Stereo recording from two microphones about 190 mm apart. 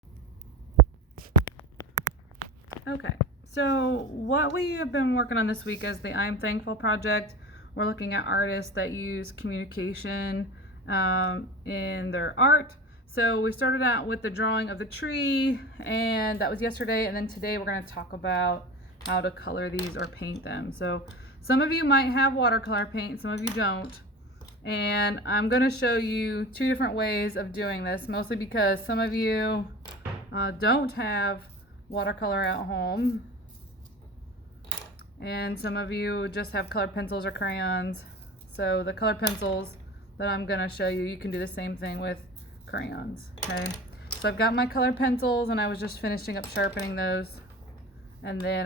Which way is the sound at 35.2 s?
55° left (ahead or behind).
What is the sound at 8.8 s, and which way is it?
Speech, 90° left.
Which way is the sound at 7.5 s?
65° left (ahead or behind).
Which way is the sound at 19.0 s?
60° left (ahead or behind).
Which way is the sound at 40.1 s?
65° left (ahead or behind).